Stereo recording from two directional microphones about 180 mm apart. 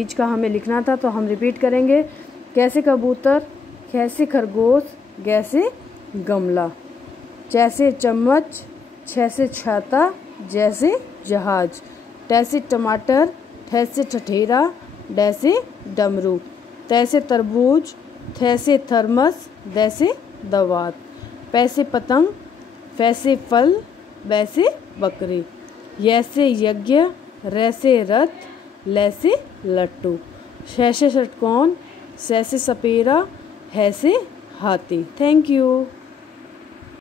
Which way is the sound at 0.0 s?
Centre (ahead or behind).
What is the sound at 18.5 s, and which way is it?
Speech, 25° left (ahead or behind).